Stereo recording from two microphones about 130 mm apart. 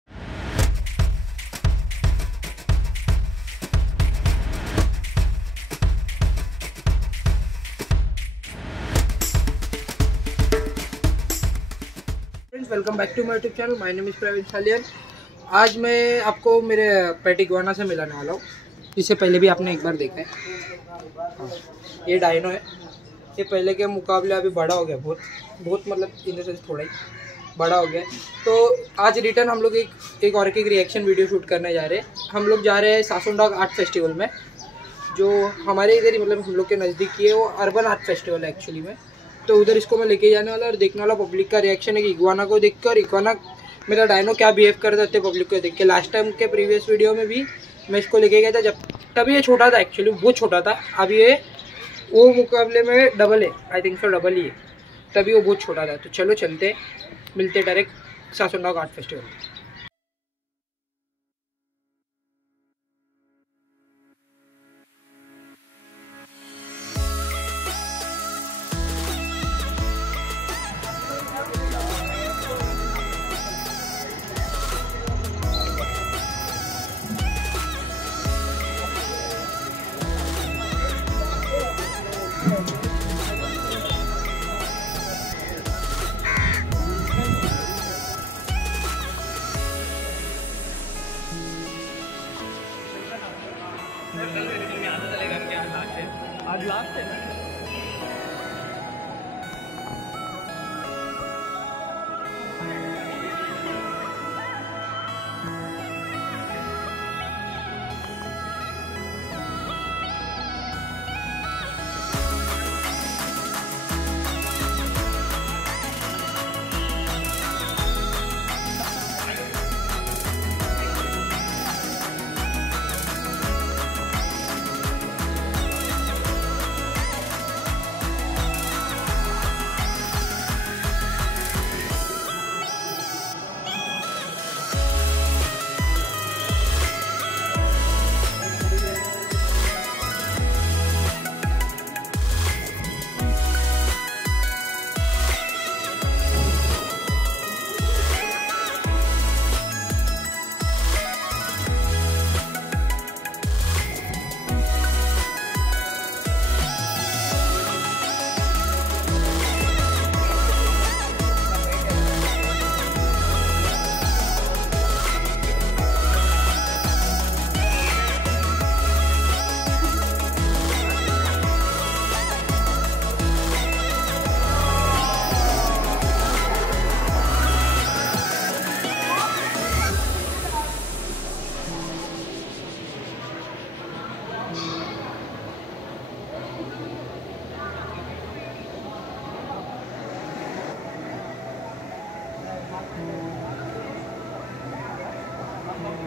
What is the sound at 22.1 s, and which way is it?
Speech, 15° right (ahead or behind).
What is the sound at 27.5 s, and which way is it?
A man's voice, 5° right (ahead or behind).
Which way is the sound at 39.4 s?
20° right (ahead or behind).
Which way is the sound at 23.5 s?
Centre (ahead or behind).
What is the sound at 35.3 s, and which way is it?
A man's voice, 5° right (ahead or behind).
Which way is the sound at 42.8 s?
10° right (ahead or behind).